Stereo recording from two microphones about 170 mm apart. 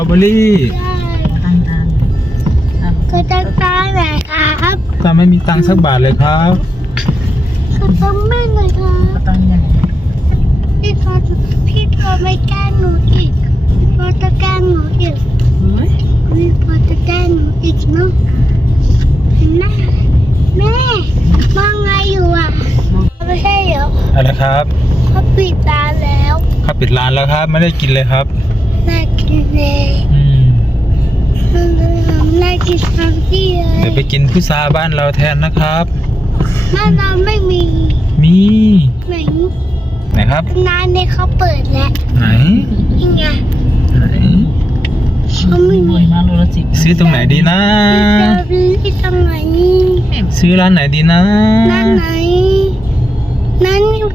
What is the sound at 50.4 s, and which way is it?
Speech, 30° left (ahead or behind).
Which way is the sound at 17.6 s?
20° right (ahead or behind).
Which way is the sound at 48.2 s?
5° right (ahead or behind).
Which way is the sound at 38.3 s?
30° left (ahead or behind).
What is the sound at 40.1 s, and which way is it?
Music, 25° left (ahead or behind).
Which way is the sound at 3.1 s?
15° right (ahead or behind).